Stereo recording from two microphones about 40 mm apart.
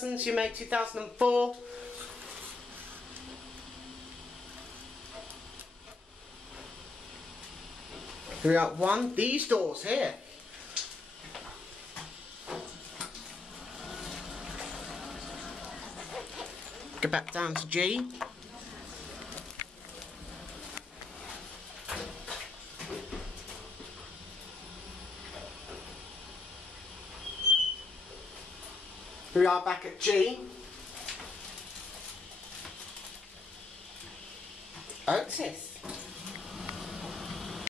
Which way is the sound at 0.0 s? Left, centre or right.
Right.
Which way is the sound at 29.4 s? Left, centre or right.
Centre.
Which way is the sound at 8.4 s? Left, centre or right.
Right.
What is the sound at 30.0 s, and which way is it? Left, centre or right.
Speech, centre.